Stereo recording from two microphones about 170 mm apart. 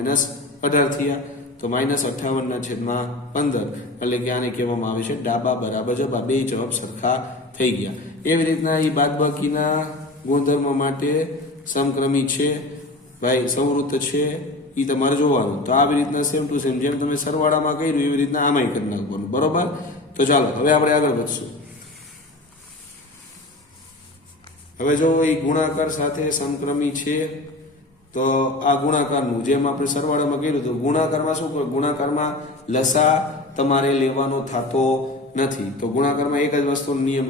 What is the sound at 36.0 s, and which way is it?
A man's voice, 50° left (ahead or behind).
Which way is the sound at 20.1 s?
50° left (ahead or behind).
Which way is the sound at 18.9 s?
50° left (ahead or behind).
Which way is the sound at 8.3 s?
50° left (ahead or behind).